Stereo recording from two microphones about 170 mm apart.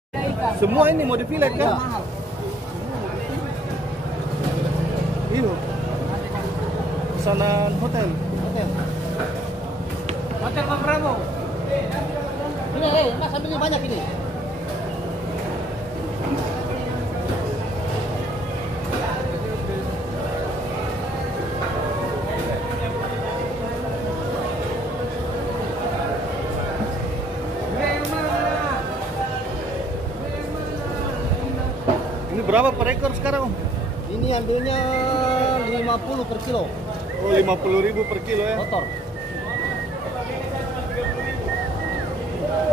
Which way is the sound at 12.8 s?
40° left (ahead or behind).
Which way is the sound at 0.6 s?
10° right (ahead or behind).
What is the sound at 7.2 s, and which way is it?
Speech, 20° right (ahead or behind).